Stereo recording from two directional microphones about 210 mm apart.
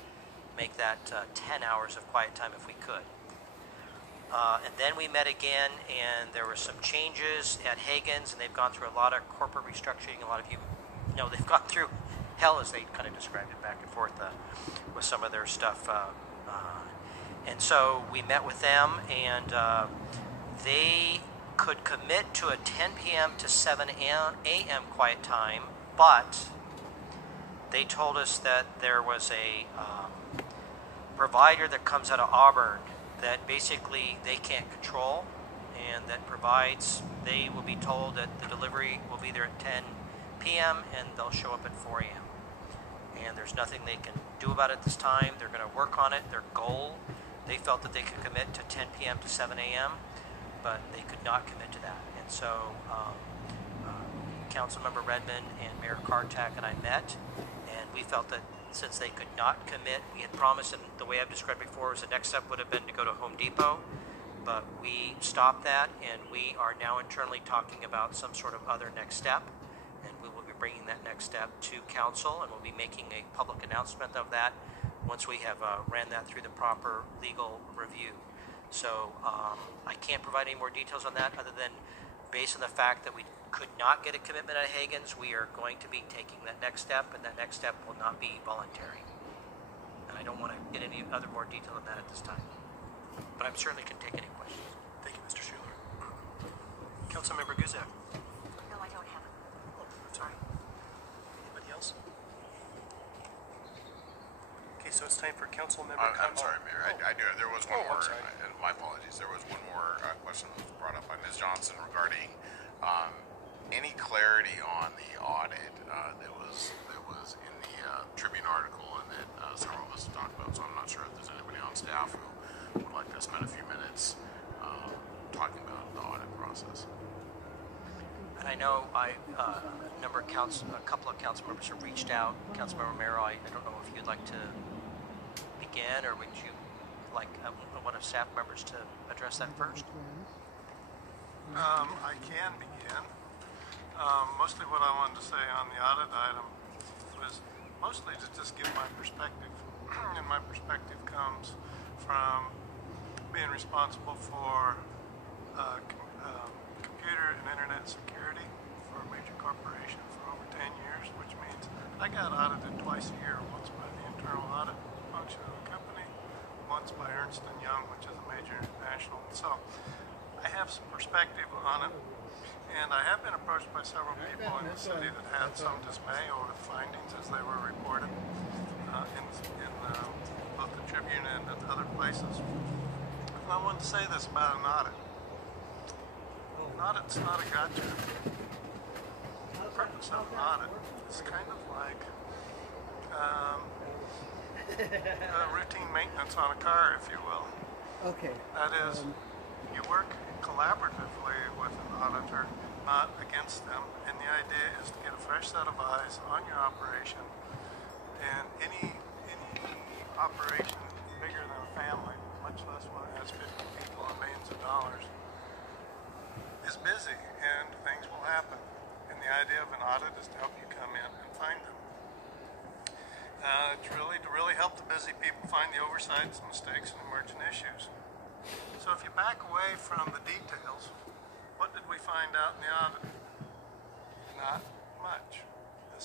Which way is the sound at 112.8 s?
15° right (ahead or behind).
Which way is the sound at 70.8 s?
10° right (ahead or behind).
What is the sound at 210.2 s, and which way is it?
Speech, 20° right (ahead or behind).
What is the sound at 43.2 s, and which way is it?
Speech, 10° right (ahead or behind).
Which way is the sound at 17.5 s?
10° right (ahead or behind).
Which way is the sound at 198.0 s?
40° right (ahead or behind).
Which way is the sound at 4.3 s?
10° right (ahead or behind).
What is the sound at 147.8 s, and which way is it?
Speech, 15° right (ahead or behind).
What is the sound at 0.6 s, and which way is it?
Speech, 10° right (ahead or behind).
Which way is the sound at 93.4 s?
10° right (ahead or behind).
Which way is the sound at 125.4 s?
20° right (ahead or behind).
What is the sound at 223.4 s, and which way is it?
Speech, 20° right (ahead or behind).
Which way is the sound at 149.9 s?
20° right (ahead or behind).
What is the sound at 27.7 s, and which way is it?
Speech, 10° right (ahead or behind).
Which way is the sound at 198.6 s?
15° right (ahead or behind).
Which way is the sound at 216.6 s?
15° right (ahead or behind).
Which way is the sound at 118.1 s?
15° right (ahead or behind).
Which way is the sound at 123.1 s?
15° right (ahead or behind).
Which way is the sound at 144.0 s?
15° right (ahead or behind).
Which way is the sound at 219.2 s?
15° right (ahead or behind).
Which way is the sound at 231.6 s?
15° right (ahead or behind).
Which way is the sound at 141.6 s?
15° right (ahead or behind).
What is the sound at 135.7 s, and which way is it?
Speech, 15° right (ahead or behind).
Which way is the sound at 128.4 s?
15° right (ahead or behind).